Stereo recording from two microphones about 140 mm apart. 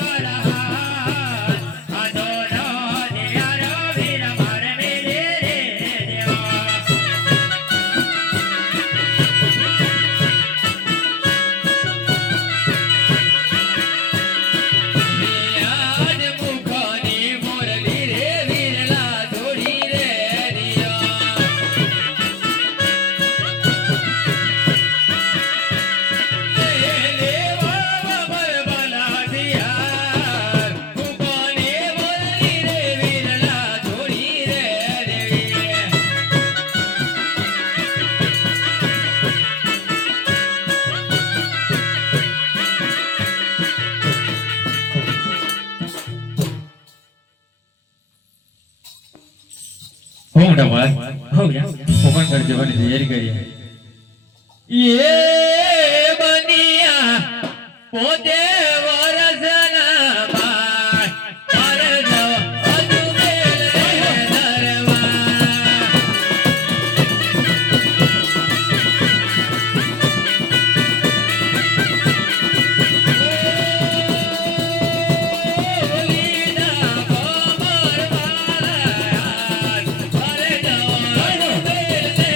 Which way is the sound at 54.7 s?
25° left (ahead or behind).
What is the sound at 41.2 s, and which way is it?
Music, 20° left (ahead or behind).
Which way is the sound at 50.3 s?
20° left (ahead or behind).